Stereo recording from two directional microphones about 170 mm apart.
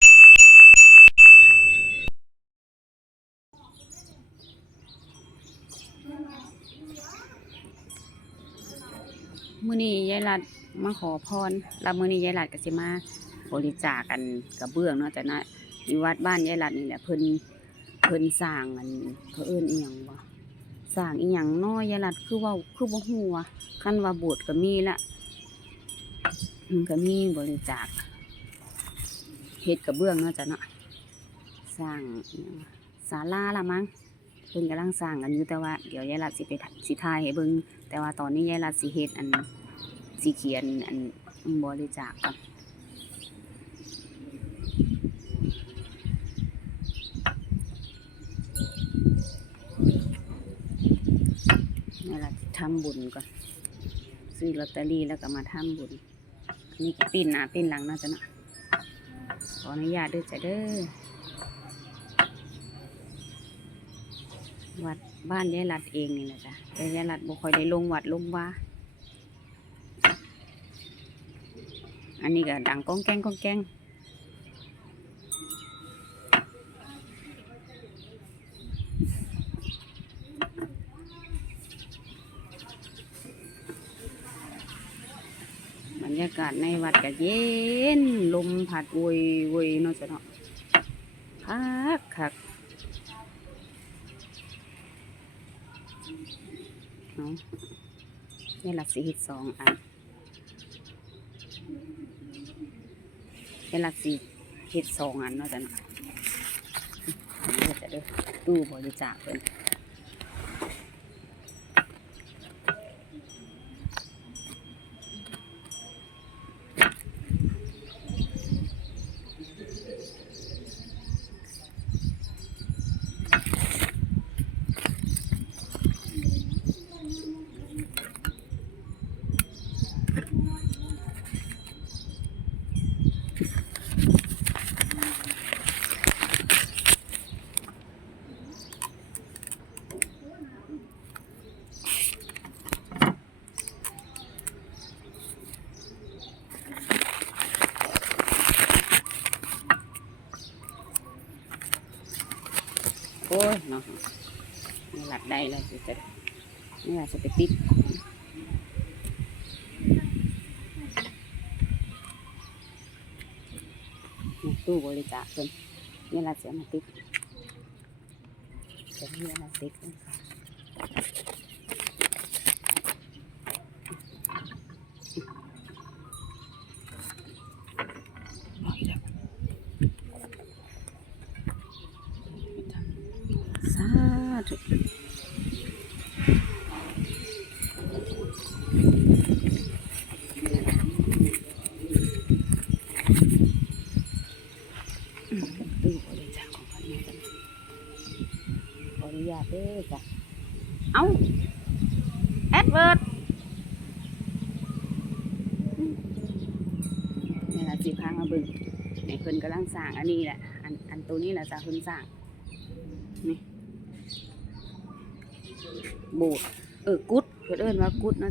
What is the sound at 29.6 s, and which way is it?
Speech, 25° left (ahead or behind).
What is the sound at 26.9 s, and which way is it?
Speech, 20° left (ahead or behind).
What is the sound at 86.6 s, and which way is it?
Speech, 20° left (ahead or behind).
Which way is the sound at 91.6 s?
15° left (ahead or behind).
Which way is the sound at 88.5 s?
15° left (ahead or behind).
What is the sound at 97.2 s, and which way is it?
Speech, 10° left (ahead or behind).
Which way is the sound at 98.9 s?
15° left (ahead or behind).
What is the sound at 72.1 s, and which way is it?
Speech, 20° left (ahead or behind).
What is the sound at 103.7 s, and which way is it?
Speech, 15° left (ahead or behind).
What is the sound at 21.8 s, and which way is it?
Speech, 20° left (ahead or behind).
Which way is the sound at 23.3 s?
15° left (ahead or behind).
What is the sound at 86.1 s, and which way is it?
Snake, 20° left (ahead or behind).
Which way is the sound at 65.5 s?
20° left (ahead or behind).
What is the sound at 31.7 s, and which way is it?
Speech, 15° left (ahead or behind).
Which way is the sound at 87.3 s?
20° left (ahead or behind).